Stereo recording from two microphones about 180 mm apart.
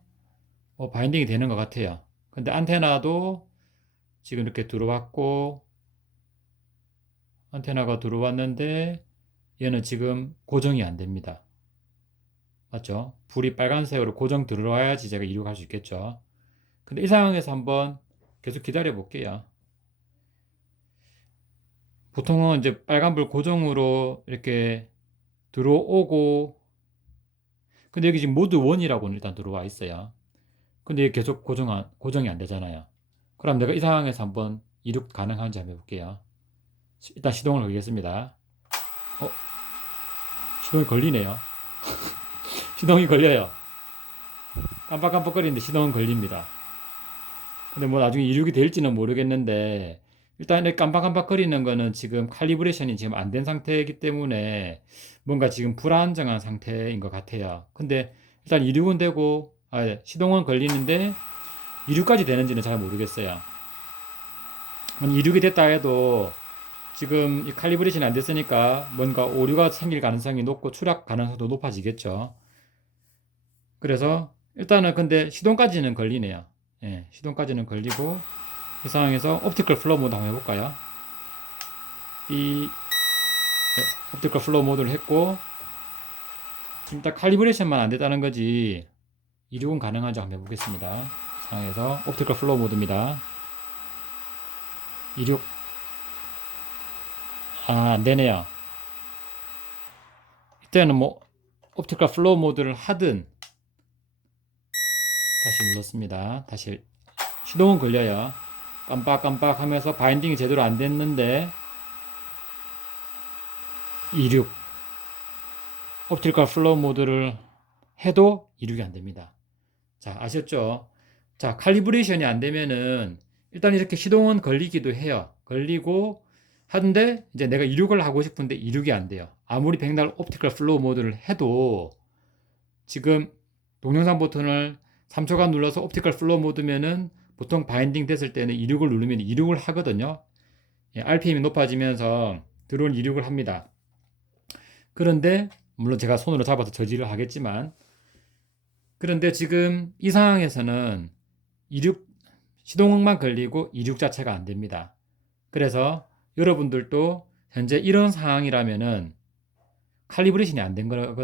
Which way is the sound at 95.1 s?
35° right (ahead or behind).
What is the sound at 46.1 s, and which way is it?
Speech, 40° right (ahead or behind).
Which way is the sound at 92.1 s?
35° right (ahead or behind).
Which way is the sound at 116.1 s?
40° right (ahead or behind).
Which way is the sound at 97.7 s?
40° right (ahead or behind).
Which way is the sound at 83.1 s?
5° right (ahead or behind).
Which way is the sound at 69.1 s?
40° right (ahead or behind).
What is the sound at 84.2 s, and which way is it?
Speech, 40° right (ahead or behind).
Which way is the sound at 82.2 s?
45° right (ahead or behind).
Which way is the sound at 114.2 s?
40° right (ahead or behind).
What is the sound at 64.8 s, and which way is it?
Speech, 45° right (ahead or behind).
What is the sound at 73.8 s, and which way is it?
Speech, 50° right (ahead or behind).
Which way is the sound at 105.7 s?
40° right (ahead or behind).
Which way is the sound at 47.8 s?
40° right (ahead or behind).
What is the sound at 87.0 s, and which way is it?
Speech, 40° right (ahead or behind).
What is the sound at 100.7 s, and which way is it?
Speech, 40° right (ahead or behind).